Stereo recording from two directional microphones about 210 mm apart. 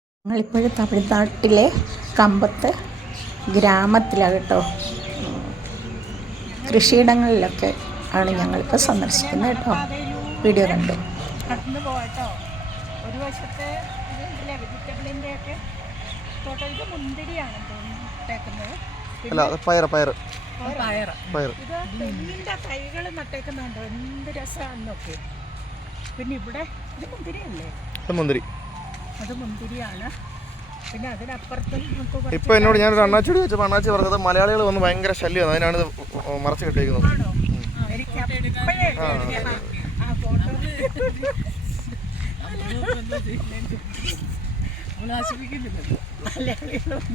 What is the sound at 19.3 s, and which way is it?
Speech, 10° left (ahead or behind).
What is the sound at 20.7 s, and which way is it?
Speech, 45° left (ahead or behind).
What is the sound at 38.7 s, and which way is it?
Speech, 5° left (ahead or behind).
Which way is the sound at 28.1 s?
5° left (ahead or behind).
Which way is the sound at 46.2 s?
5° left (ahead or behind).